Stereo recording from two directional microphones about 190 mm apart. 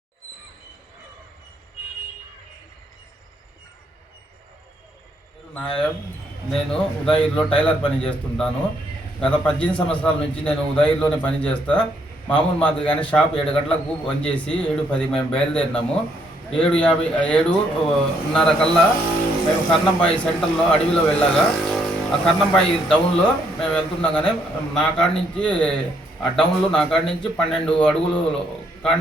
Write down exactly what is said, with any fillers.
నాయబ్, నేను ఉదయగిరిలో టైలర్ పని చేస్తుంటాను. గత పద్దెనిమిది సంవత్సరాల నుంచి నేను ఉదయగిరిలోనే పని చేస్తా. మామూలు మాదిరిగానే షాప్ ఏడు గంటలకు పనిచేసి ఏడు పది మేము బయలుదేరినాము. ఏడు యాభై ఏడున్నర కల్లా మేము కర్ణంబాయి సెంటర్లో అడవిలో వెళ్ళాగా ఆ కర్ణంబాయి డౌన్లో మేము వెళ్తుండగానే నా కాడి నుంచి ఆ డౌన్లో నా కాడి నుంచి పన్నెండు అడుగులు కాడి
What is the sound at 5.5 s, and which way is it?
A man's voice, 5° left (ahead or behind).